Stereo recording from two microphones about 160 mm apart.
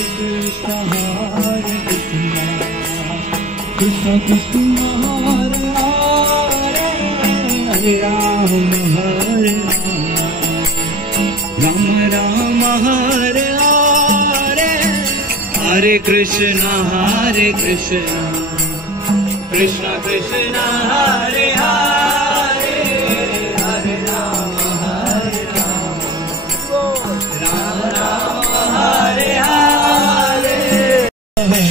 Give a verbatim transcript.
Krishna Hare Krishna Krishna Krishna Hare Hare Hare Rama Hare Rama Rama Hare Hare Hare Krishna Hare Krishna Krishna Krishna Hare Hare Hare Rama Hare Rama Rama Rama Hare Hare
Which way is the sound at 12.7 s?
60° right (ahead or behind).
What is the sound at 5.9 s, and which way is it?
Music, 35° right (ahead or behind).